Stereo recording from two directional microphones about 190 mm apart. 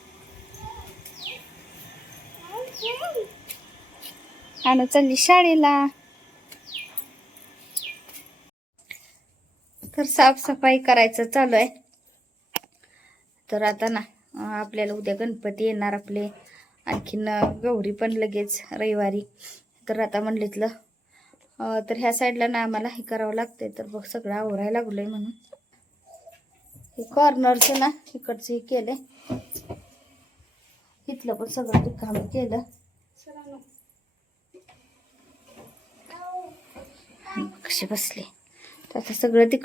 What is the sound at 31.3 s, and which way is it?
Speech, 20° left (ahead or behind).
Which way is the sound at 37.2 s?
Centre (ahead or behind).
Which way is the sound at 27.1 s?
20° left (ahead or behind).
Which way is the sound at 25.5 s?
10° right (ahead or behind).